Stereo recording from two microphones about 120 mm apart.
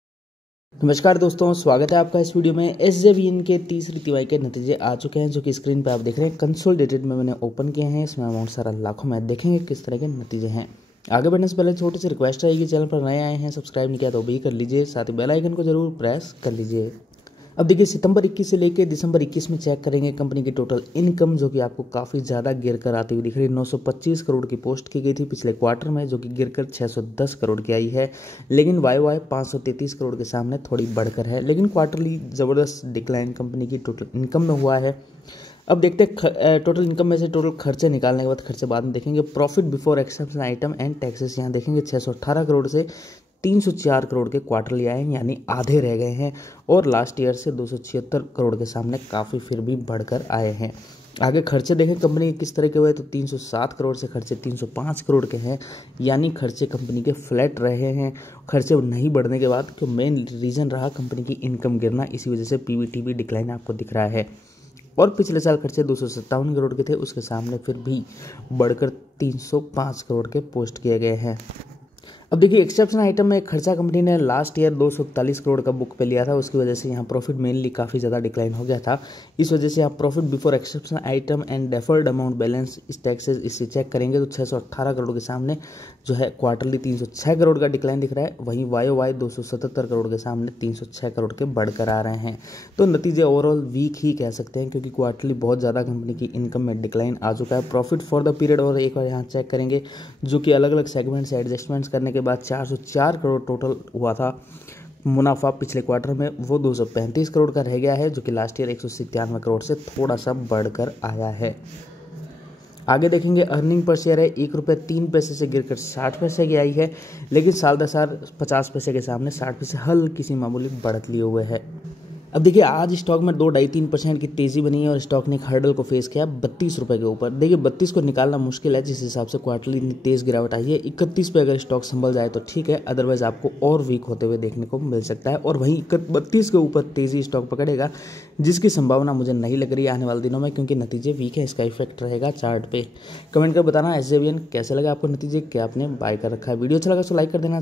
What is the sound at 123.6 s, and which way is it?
Speech, 35° left (ahead or behind).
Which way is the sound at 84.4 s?
25° left (ahead or behind).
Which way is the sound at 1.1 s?
50° left (ahead or behind).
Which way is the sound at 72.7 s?
30° left (ahead or behind).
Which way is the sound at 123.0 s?
45° left (ahead or behind).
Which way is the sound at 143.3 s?
30° left (ahead or behind).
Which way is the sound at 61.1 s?
20° left (ahead or behind).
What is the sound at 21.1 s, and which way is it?
A man's voice, 30° left (ahead or behind).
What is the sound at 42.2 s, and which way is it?
Speech, 30° left (ahead or behind).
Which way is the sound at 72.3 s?
40° left (ahead or behind).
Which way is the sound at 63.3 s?
20° left (ahead or behind).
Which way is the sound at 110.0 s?
35° left (ahead or behind).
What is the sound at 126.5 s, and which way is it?
A man's voice, 30° left (ahead or behind).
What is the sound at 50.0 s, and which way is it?
Speech, 30° left (ahead or behind).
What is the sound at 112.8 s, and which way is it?
Speech, 35° left (ahead or behind).